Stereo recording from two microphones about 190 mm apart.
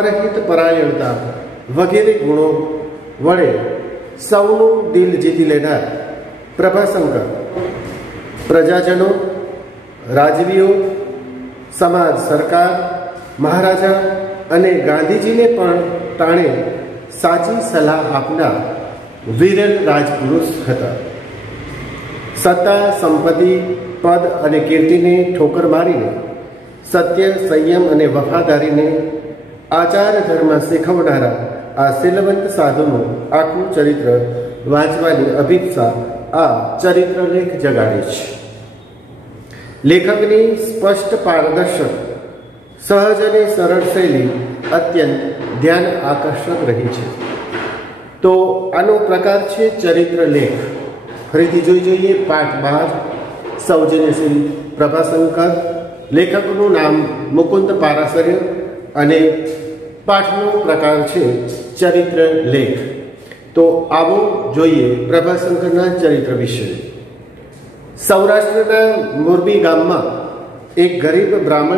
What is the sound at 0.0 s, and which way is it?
A woman's voice, 5° right (ahead or behind).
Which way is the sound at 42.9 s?
10° right (ahead or behind).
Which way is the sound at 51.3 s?
15° right (ahead or behind).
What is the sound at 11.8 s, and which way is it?
A woman's voice, 15° right (ahead or behind).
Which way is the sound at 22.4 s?
10° right (ahead or behind).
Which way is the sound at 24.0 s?
10° right (ahead or behind).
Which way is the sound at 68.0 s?
10° right (ahead or behind).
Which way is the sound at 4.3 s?
15° right (ahead or behind).